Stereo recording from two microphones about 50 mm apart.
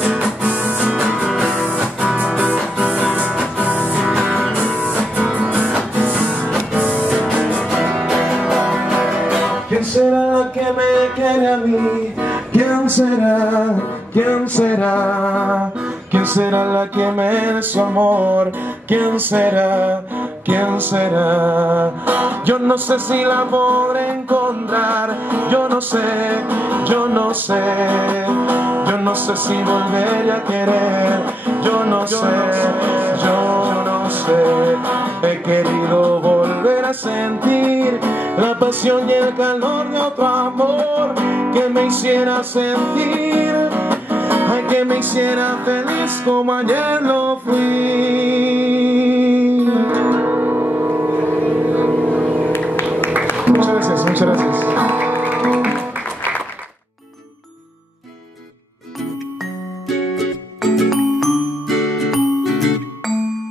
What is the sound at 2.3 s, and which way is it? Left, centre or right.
Music, right.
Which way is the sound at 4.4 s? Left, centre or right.
Right.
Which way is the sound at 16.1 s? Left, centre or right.
Right.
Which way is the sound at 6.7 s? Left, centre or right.
Right.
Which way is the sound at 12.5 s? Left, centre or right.
Right.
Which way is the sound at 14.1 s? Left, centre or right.
Left.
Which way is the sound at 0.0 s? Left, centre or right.
Right.